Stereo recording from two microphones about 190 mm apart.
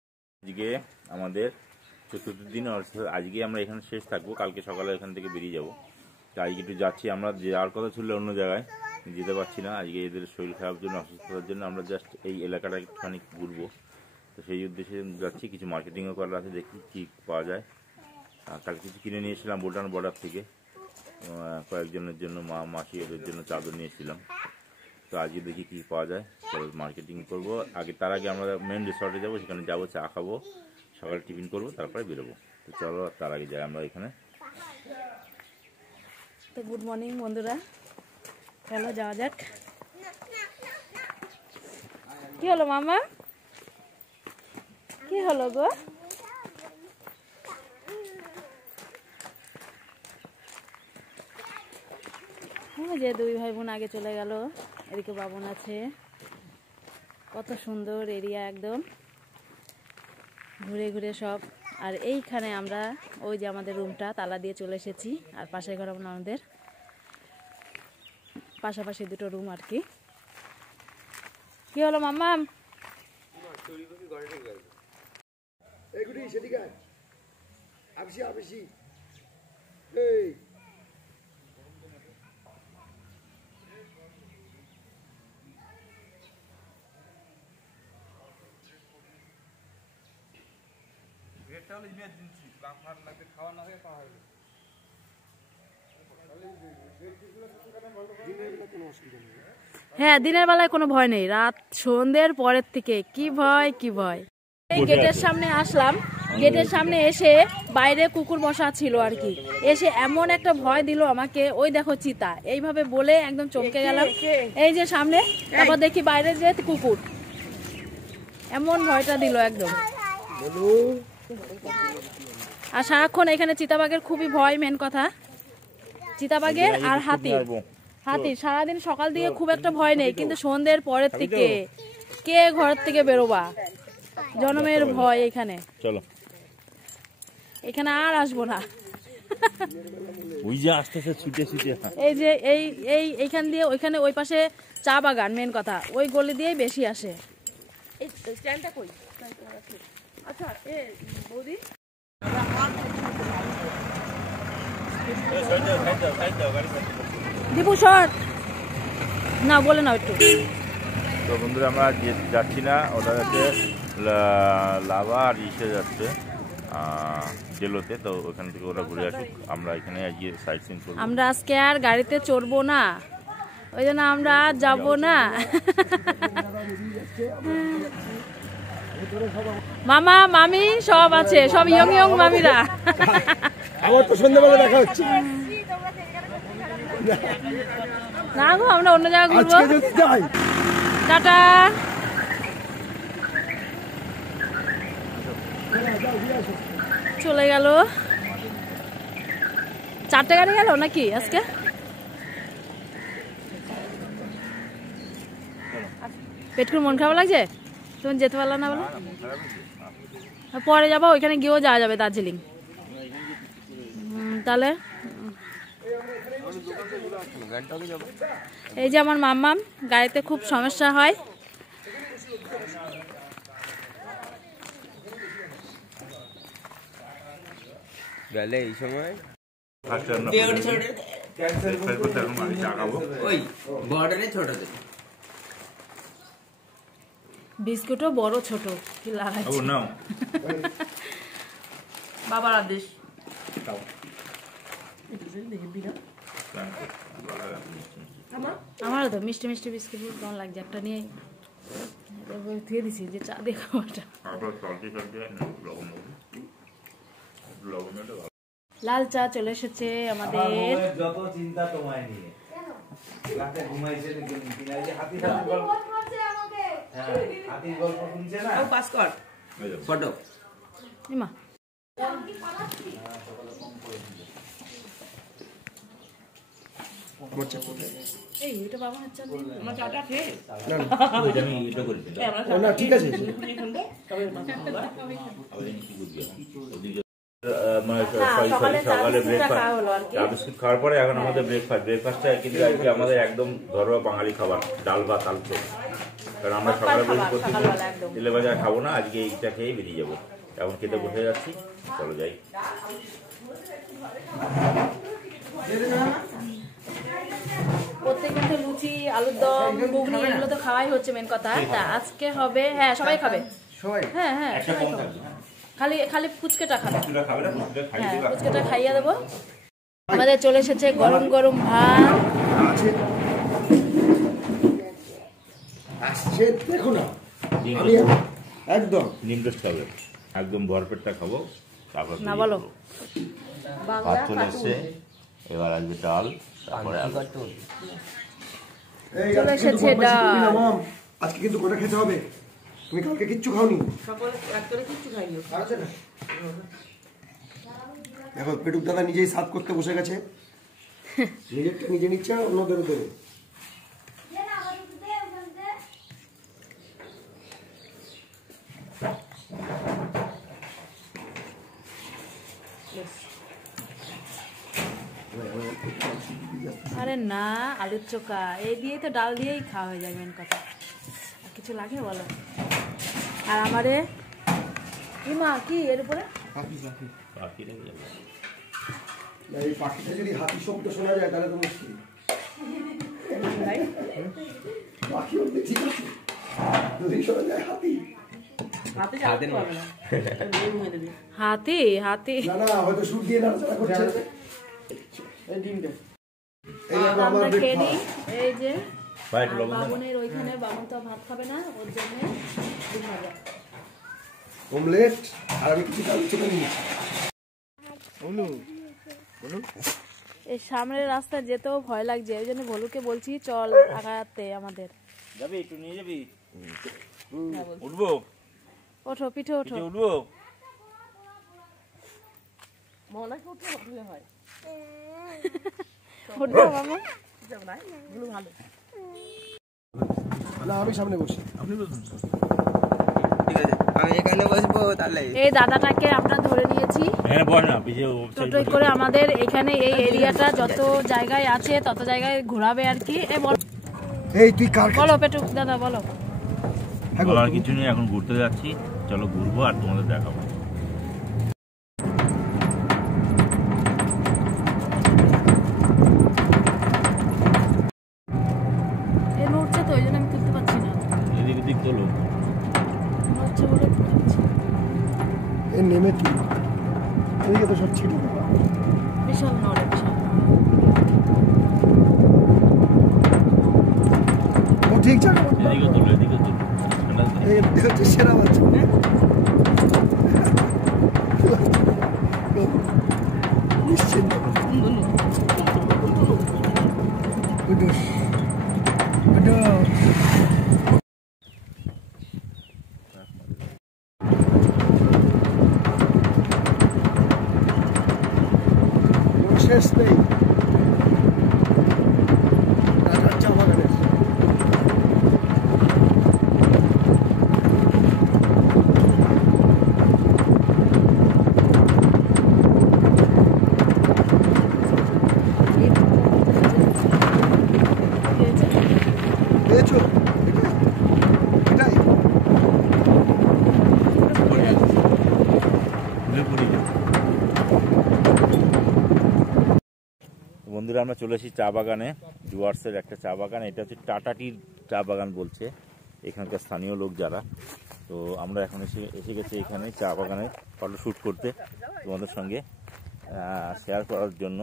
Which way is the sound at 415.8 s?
Centre (ahead or behind).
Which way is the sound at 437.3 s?
40° left (ahead or behind).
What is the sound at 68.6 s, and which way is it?
Speech, 5° left (ahead or behind).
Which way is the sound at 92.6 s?
5° left (ahead or behind).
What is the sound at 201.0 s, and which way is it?
A woman's voice, centre (ahead or behind).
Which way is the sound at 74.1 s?
Centre (ahead or behind).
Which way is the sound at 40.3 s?
50° right (ahead or behind).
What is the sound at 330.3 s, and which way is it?
Speech, 65° right (ahead or behind).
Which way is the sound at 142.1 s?
5° left (ahead or behind).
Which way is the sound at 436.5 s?
15° left (ahead or behind).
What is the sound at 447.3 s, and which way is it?
Speech, centre (ahead or behind).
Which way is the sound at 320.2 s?
Centre (ahead or behind).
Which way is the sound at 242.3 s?
25° right (ahead or behind).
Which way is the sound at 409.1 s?
40° left (ahead or behind).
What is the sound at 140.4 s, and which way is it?
Speech, 25° left (ahead or behind).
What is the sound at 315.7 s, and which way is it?
Speech, centre (ahead or behind).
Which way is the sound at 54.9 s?
10° left (ahead or behind).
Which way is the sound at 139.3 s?
Centre (ahead or behind).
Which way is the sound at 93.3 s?
25° left (ahead or behind).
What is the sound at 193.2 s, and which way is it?
Bird, 55° left (ahead or behind).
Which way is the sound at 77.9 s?
50° left (ahead or behind).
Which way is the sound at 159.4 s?
Centre (ahead or behind).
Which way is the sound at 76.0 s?
55° left (ahead or behind).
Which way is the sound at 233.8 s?
20° left (ahead or behind).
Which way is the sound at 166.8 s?
5° right (ahead or behind).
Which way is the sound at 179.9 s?
Centre (ahead or behind).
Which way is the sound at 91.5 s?
5° right (ahead or behind).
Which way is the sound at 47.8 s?
15° right (ahead or behind).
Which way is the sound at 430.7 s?
25° right (ahead or behind).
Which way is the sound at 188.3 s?
15° right (ahead or behind).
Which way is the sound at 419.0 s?
10° left (ahead or behind).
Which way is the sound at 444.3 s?
35° right (ahead or behind).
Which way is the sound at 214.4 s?
Centre (ahead or behind).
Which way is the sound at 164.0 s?
5° right (ahead or behind).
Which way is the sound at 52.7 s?
10° left (ahead or behind).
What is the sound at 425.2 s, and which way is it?
Speech, 10° left (ahead or behind).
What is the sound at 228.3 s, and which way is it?
Speech, 55° left (ahead or behind).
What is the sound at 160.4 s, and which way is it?
Vehicle, 40° right (ahead or behind).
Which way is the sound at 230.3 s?
30° left (ahead or behind).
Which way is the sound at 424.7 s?
20° right (ahead or behind).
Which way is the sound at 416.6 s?
10° left (ahead or behind).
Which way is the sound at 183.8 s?
35° left (ahead or behind).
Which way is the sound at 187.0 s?
40° left (ahead or behind).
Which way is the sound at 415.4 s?
20° left (ahead or behind).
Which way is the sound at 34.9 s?
65° right (ahead or behind).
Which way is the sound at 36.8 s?
Centre (ahead or behind).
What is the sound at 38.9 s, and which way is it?
Speech, centre (ahead or behind).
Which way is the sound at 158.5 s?
30° right (ahead or behind).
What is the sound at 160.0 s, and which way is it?
Speech, 40° right (ahead or behind).